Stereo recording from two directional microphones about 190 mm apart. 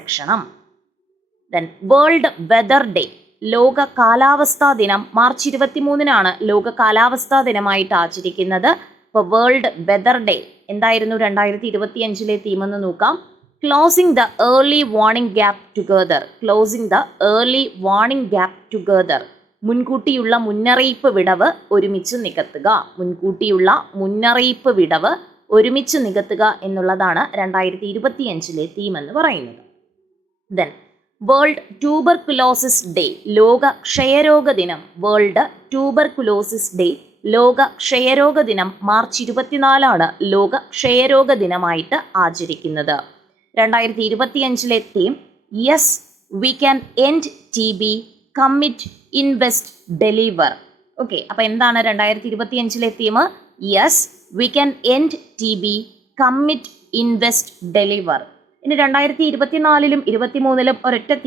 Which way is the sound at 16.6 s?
Centre (ahead or behind).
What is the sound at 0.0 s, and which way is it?
Speech, 15° right (ahead or behind).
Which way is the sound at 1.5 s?
5° right (ahead or behind).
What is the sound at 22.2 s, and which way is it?
A woman's voice, 15° right (ahead or behind).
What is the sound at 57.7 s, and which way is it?
A woman's voice, 15° right (ahead or behind).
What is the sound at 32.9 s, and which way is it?
A woman's voice, 15° right (ahead or behind).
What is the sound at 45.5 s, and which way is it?
A woman's voice, 5° right (ahead or behind).